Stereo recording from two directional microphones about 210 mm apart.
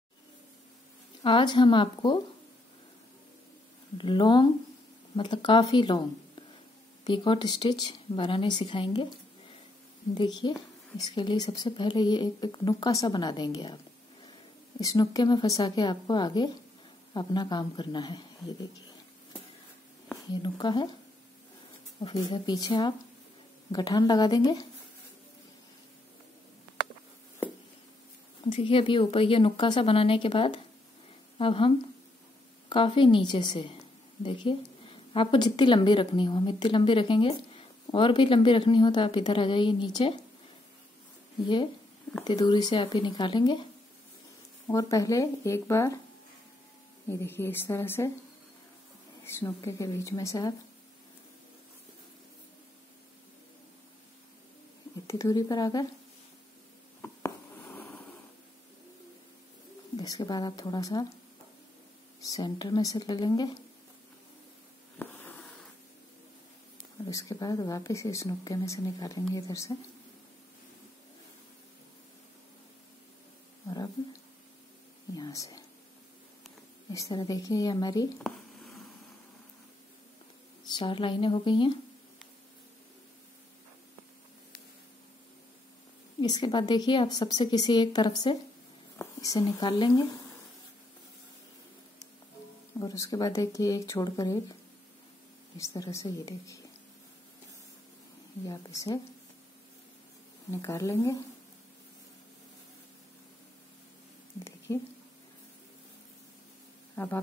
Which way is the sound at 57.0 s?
10° left (ahead or behind).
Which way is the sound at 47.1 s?
10° left (ahead or behind).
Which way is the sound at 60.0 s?
20° left (ahead or behind).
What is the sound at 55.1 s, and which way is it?
Speech, 15° left (ahead or behind).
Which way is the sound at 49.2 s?
10° left (ahead or behind).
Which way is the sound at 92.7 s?
15° left (ahead or behind).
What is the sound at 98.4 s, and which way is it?
Speech, 15° left (ahead or behind).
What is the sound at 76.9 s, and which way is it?
Speech, 15° left (ahead or behind).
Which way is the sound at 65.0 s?
10° left (ahead or behind).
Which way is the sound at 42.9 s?
20° left (ahead or behind).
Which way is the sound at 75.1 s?
15° left (ahead or behind).